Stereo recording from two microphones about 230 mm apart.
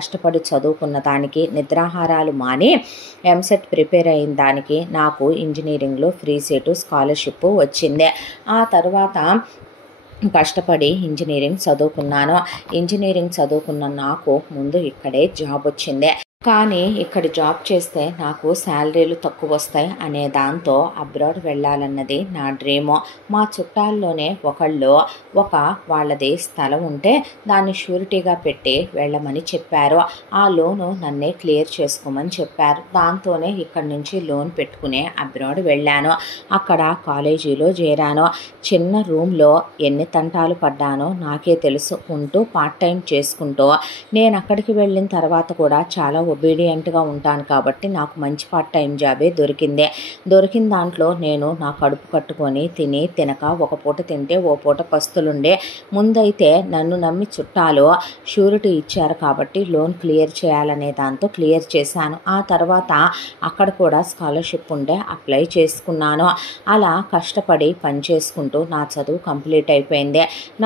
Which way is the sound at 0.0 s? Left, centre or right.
Left.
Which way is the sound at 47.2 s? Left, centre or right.
Left.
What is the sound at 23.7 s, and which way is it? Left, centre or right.
Speech, left.